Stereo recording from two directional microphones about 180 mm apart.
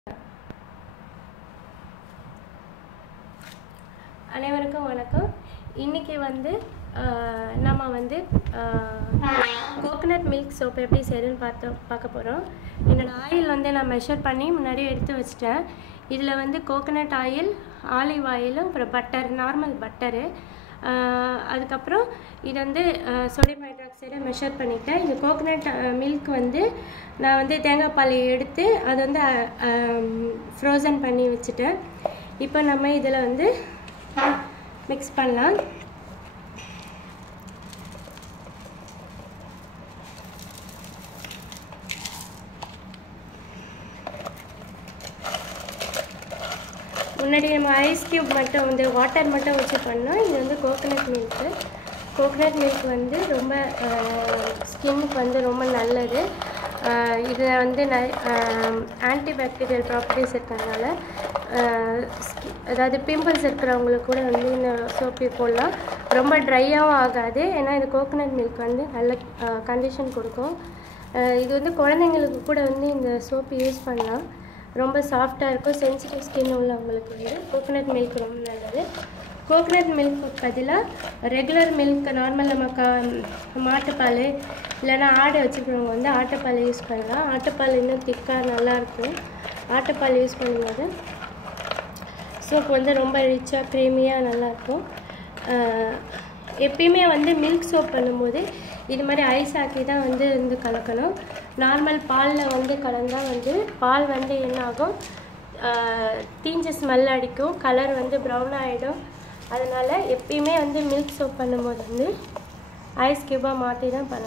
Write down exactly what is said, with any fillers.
அனைவருக்கும் வணக்கம். இன்னைக்கு வந்து நம்ம வந்து கோகனட் மில்க் சோப் எப்படி செய்யறதுன்னு பார்த்து பார்க்க போகிறோம். என்னோடய ஆயில் வந்து நான் மெஷர் பண்ணி முன்னாடியே எடுத்து வச்சிட்டேன். இதில் வந்து கோகனட் ஆயில், ஆலிவ் ஆயிலும், அப்புறம் பட்டர், நார்மல் பட்டரு, அதுக்கப்புறம் இது வந்து சோடியம் ஹைட்ராக்சைடை மெஷர் பண்ணிட்டேன். இந்த கோகனட் மில்க் வந்து நான் வந்து தேங்காய் பால் எடுத்து அது வந்து ஃப்ரோசன் பண்ணி வச்சுட்டேன். இப்போ நம்ம இதில் வந்து மிக்ஸ் பண்ணலாம். முன்னாடி நம்ம ஐஸ் க்யூப் மட்டும் வந்து வாட்டர் மட்டும் வச்சு பண்ணோம். இது வந்து கோகனட் மில்க்கு. கோகனட் மில்க் வந்து ரொம்ப ஸ்கின்னுக்கு வந்து ரொம்ப நல்லது. இதில் வந்து ந ஆன்டிபாக்டீரியல் ப்ராப்பர்ட்டிஸ் இருக்கிறதுனால அதாவது பிம்பிள்ஸ் இருக்கிறவங்களுக்கு கூட வந்து இந்த சோப்பி போடலாம். ரொம்ப ட்ரையாகவும் ஆகாது. ஏன்னா இந்த கோகனட் மில்க் வந்து நல்ல கண்டிஷன் கொடுக்கும். இது வந்து குழந்தைங்களுக்கு கூட வந்து இந்த சோப்பு யூஸ் பண்ணலாம். ரொம்ப சாஃப்டாக இருக்கும். சென்சிட்டிவ் ஸ்கின் உள்ளவங்களுக்கு வந்து கோகனட் மில்க் ரொம்ப நல்லது. கோகனட் மில்க்கு பதிலாக ரெகுலர் மில்க், நார்மல் நம்ம கா மாட்டுப்பால் இல்லைன்னா ஆடை வச்சுக்கிறவங்க வந்து ஆட்டுப்பால் யூஸ் பண்ணலாம். ஆட்டுப்பால் இன்னும் திக்காக நல்லாயிருக்கும். ஆட்டுப்பால் யூஸ் பண்ணும்போது சோப் வந்து ரொம்ப ரிச்சாக க்ரீமியாக நல்லாயிருக்கும். எப்பயுமே வந்து மில்க் சோப் பண்ணும்போது இது மாதிரி ஐஸ் ஆக்கி தான் வந்து வந்து கலக்கணும். நார்மல் பாலில் வந்து கலந்தால் வந்து பால் வந்து என்ன ஆகும், தீஞ்ச ஸ்மெல் அடிக்கும், கலர் வந்து ப்ரௌன் ஆகிடும். அதனால் எப்பயுமே வந்து மில்க் சோப் பண்ணும்போது வந்து ஐஸ் க்யூபாக மாற்றி தான் பண்ணணும்.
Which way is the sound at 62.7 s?
5° left (ahead or behind).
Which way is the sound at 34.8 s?
50° left (ahead or behind).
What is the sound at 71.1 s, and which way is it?
A woman's voice, 20° left (ahead or behind).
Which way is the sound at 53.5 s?
50° left (ahead or behind).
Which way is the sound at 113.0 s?
10° left (ahead or behind).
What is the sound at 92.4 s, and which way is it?
A woman's voice, 45° left (ahead or behind).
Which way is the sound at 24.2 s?
55° left (ahead or behind).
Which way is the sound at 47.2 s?
50° left (ahead or behind).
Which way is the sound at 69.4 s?
15° left (ahead or behind).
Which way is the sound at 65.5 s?
15° left (ahead or behind).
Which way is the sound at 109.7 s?
10° left (ahead or behind).